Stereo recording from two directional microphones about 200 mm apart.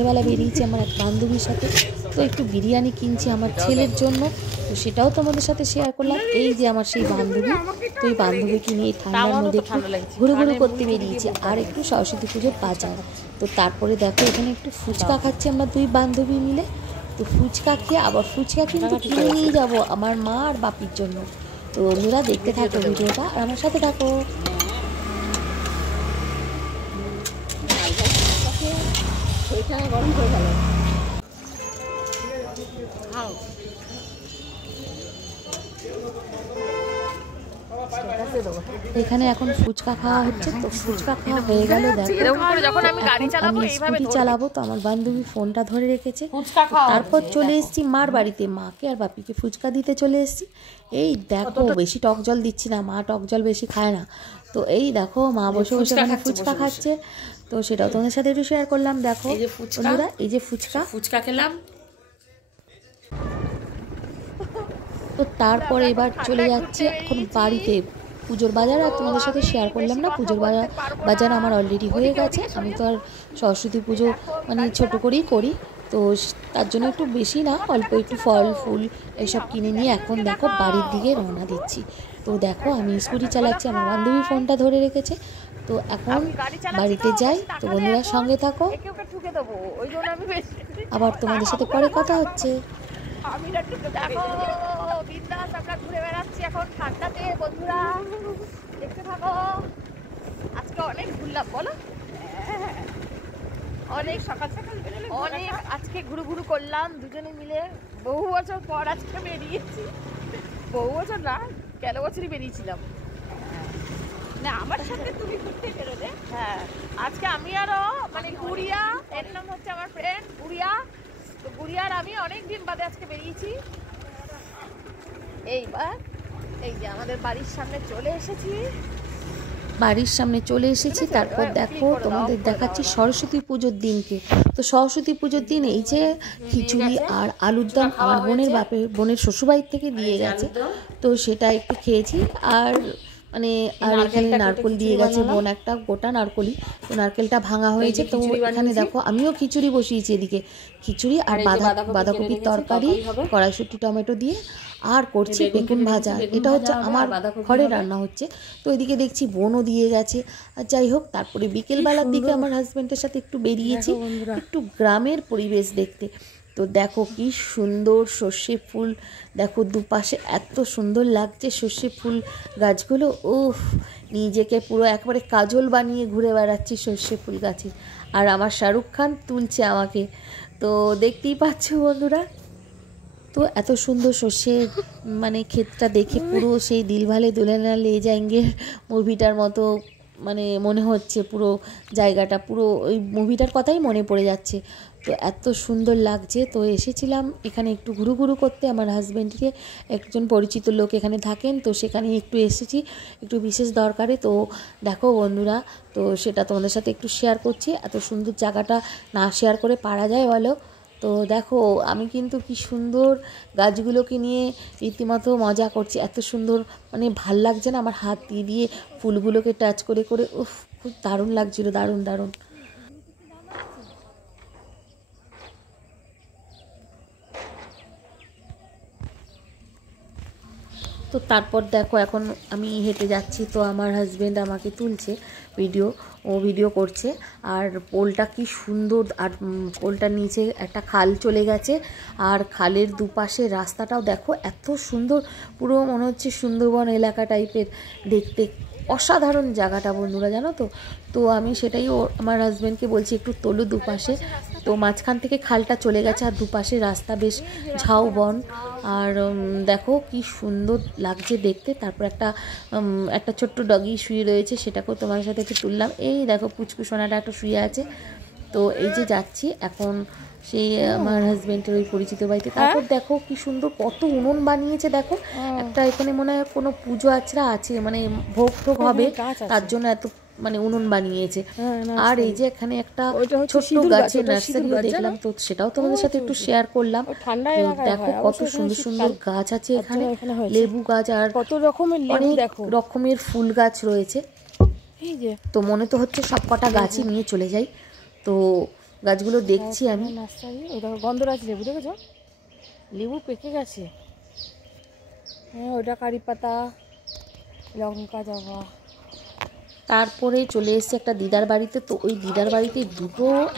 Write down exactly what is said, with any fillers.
বেলা বেরিয়েছি আমার এক বান্ধবীর সাথে, তো একটু বিরিয়ানি কিনছি আমার ছেলের জন্য, তো সেটাও তোমাদের সাথে শেয়ার করলাম। এই যে আমার সেই বান্ধবী, তো এই বান্ধবীকে নিয়ে ঠান্ডার মধ্যে ঘুরু ঘুরু করতে বেরিয়েছি আর একটু সরস্বতী পুজোর বাজার। তো তারপরে দেখো এখানে একটু ফুচকা খাচ্ছি আমরা দুই বান্ধবী মিলে। তো ফুচকা খেয়ে আবার ফুচকা কিন্তু কিনে নিয়ে যাবো আমার মা আর বাপির জন্য। তো বন্ধুরা দেখতে থাকো ভিডিওটা আর আমার সাথে থাকো। গরম করে গেল এখানে এখন ফুচকা খাওয়া হচ্ছে। তো ফুচকা খাওয়া হয়ে গেল, আমি স্কুটি চালাবো, তো আমার বান্ধবী ফোনটা ধরে রেখেছে। তারপর চলে এসেছি মার বাড়িতে, মাকে আর বাপিকে ফুচকা দিতে চলে এসেছি। এই দেখো বেশি টক জল দিচ্ছি না, মা টক জল বেশি খায় না। তো এই দেখো মা বসে বসে মানে ফুচকা খাচ্ছে, তো সেটাও তোমাদের সাথে একটু শেয়ার করলাম। দেখো বন্ধুরা এই যে ফুচকা ফুচকা খেলাম। তো তারপরে এবার চলে যাচ্ছি এখন বাড়িতে। পুজোর বাজার আর তোমাদের সাথে শেয়ার করলাম না, পুজোর বাজার বাজার আমার অলরেডি হয়ে গেছে। আমি তো আর সরস্বতী পুজো মানে ছোটো করেই করি, তো তার জন্য একটু বেশি না, অল্প একটু ফল ফুল এসব কিনে নিয়ে এখন দেখো বাড়ির দিকে রওনা দিচ্ছি। তো দেখো আমি স্কুটি চালাচ্ছি, আমার বান্ধবী ফোনটা ধরে রেখেছে। তো এখন বাড়িতে যাই, তো বন্ধুরা সঙ্গে থাকো, আবার তোমাদের সাথে পরে কথা হচ্ছে। দেখো বিন্দাস আমরা ঘুরে বেড়াচ্ছি এখন ঠান্ডাতে, বন্ধুরা দেখতে থাকো। আজকে অনেক ঘুরলাম বলো, অনেক সকাল সকাল অনেক আজকে ঘুরু ঘুরু করলাম দুজনে মিলে। বহু বছর পর আজকে বেরিয়েছি, বহু বছর না গেল বছরই বেরিয়েছিলাম। না আমার সাথে তুমি ঘুরতে বেরোলে। হ্যাঁ আজকে আমি আরো মানে গুড়িয়া, এর নাম হচ্ছে আমার ফ্রেন্ড গুড়িয়া। তো গুড়িয়ার আমি অনেক দিন বাদে আজকে বেরিয়েছি। এইবার এই যে আমাদের বাড়ির সামনে চলে এসেছি, বাড়ির সামনে চলে এসেছি তারপর দেখো তোমাদের দেখাচ্ছি সরস্বতী পুজোর দিনকে। তো সরস্বতী পুজোর দিন এই যে খিচুড়ি আর আলুর দম আমার বোনের বাপের বোনের শ্বশুরবাড়ির থেকে দিয়ে গেছে, তো সেটা একটু খেয়েছি। আর মানে আর এখানে নারকেল দিয়ে গেছে বোন, একটা গোটা নারকেলই, তো নারকেলটা ভাঙা হয়েছে। তো এখানে দেখো আমিও খিচুড়ি বসিয়েছি, এদিকে খিচুড়ি আর বাঁধা বাঁধাকপির তরকারি কড়াইশুঁটি টমেটো দিয়ে, আর করছি বেগুন ভাজা। এটা হচ্ছে আমার ঘরে রান্না হচ্ছে। তো এদিকে দেখছি বোনও দিয়ে গেছে। আর যাই হোক তারপরে বিকেলবেলার দিকে আমার হাজব্যান্ডের সাথে একটু বেরিয়েছি একটু গ্রামের পরিবেশ দেখতে। তো দেখো কি সুন্দর সর্ষে ফুল দেখো দুপাশে এত সুন্দর লাগছে সর্ষে ফুল গাছগুলো। উফ, নিজেকে পুরো একবারে কাজল বানিয়ে ঘুরে বেড়াচ্ছি সর্ষে ফুল গাছে। আর আমার শাহরুখ খান তুলছে আমাকে, তো দেখতেই পাচ্ছ বন্ধুরা। তো এত সুন্দর সর্ষের মানে ক্ষেতটা দেখে পুরো সেই দিলভালে দুলহানিয়া লে যায়েঙ্গের মুভিটার মতো মানে মনে হচ্ছে। পুরো জায়গাটা পুরো ওই মুভিটার কথাই মনে পড়ে যাচ্ছে। তো এত সুন্দর লাগছে। তো এসেছিলাম এখানে একটু ঘুরু ঘুরু করতে। আমার হাজব্যান্ডকে একজন পরিচিত লোক এখানে থাকেন, তো সেখানে একটু এসেছি একটু বিশেষ দরকারে। তো দেখো বন্ধুরা, তো সেটা তোমাদের সাথে একটু শেয়ার করছি। এত সুন্দর জায়গাটা না শেয়ার করে পারা যায় বলো? তো দেখো আমি কিন্তু কি সুন্দর গাছগুলোকে নিয়ে রীতিমতো মজা করছি। এত সুন্দর মানে ভাল লাগছে না আমার হাত দিয়ে দিয়ে ফুলগুলোকে টাচ করে করে। উফ, খুব দারুণ লাগছিল, দারুণ দারুণ। তো তারপর দেখো এখন আমি হেঁটে যাচ্ছি, তো আমার হাজব্যান্ড আমাকে তুলছে ভিডিও, ও ভিডিও করছে। আর পোলটা কি সুন্দর, আর পোলটার নিচে একটা খাল চলে গেছে, আর খালের দুপাশে রাস্তাটাও দেখো এত সুন্দর, পুরো মনে হচ্ছে সুন্দরবন এলাকা টাইপের দেখতে। অসাধারণ জায়গাটা বন্ধুরা, জানো তো। তো আমি সেটাই ও আমার হাজব্যান্ডকে বলছি একটু তোলো দুপাশে। তো মাঝখান থেকে খালটা চলে গেছে আর দুপাশে রাস্তা বেশ ঝাউবন। আর দেখো কি সুন্দর লাগছে দেখতে। তারপর একটা একটা ছোট্ট ডগি শুয়ে রয়েছে, সেটাকেও তোমার সাথে একটু তুললাম। এই দেখো পুচকু সোনাটা একটা শুয়ে আছে। তো এই যে যাচ্ছি এখন সেই আমার হাজব্যান্ডের ওই পরিচিত বাড়িতে। তারপর দেখো কি সুন্দর কত উনুন বানিয়েছে দেখো। একটা এখানে মনে হয় কোনো পুজো আচরা আছে, মানে ভোগ টোগ হবে, তার জন্য এত মানে উনুন বানিয়েছে। আর এই যে এখানে একটা ছোট্ট গাছের নার্সারিও দেখলাম, তো সেটাও তোমাদের সাথে একটু শেয়ার করলাম। দেখো কত সুন্দর সুন্দর গাছ আছে এখানে, লেবু গাছ আর কত রকমের অনেক রকমের ফুল গাছ রয়েছে। তো মনে তো হচ্ছে সব কটা গাছই নিয়ে চলে যাই। তো গাছগুলো দেখছি আমি। গন্ধরাজ লেবু দেখেছো, লেবু পেকে গেছে। হ্যাঁ, ওটা কারি পাতা, লঙ্কা জবা। তারপরে চলে এসেছে একটা দিদার বাড়িতে। তো ওই দিদার বাড়িতে দুটো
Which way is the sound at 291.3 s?
35° left (ahead or behind).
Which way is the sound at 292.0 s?
25° right (ahead or behind).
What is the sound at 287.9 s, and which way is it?
A woman's voice, 20° right (ahead or behind).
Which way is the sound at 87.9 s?
35° right (ahead or behind).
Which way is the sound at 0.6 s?
30° right (ahead or behind).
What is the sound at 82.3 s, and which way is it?
A woman's voice, 30° right (ahead or behind).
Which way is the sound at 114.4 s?
10° left (ahead or behind).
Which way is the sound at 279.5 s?
20° right (ahead or behind).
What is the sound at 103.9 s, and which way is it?
Speech, 5° left (ahead or behind).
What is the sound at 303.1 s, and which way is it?
Speech, 5° left (ahead or behind).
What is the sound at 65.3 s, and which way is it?
Speech, 40° right (ahead or behind).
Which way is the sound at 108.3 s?
Centre (ahead or behind).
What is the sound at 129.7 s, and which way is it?
A woman's voice, 40° right (ahead or behind).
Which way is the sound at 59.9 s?
25° right (ahead or behind).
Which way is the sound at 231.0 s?
25° right (ahead or behind).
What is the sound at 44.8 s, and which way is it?
A woman's voice, 25° right (ahead or behind).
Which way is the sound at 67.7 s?
35° right (ahead or behind).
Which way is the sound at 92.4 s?
35° right (ahead or behind).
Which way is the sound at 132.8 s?
35° right (ahead or behind).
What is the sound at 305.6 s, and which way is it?
Speech, 30° left (ahead or behind).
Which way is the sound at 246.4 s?
20° right (ahead or behind).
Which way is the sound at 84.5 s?
35° right (ahead or behind).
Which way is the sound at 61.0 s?
25° left (ahead or behind).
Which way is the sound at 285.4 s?
20° right (ahead or behind).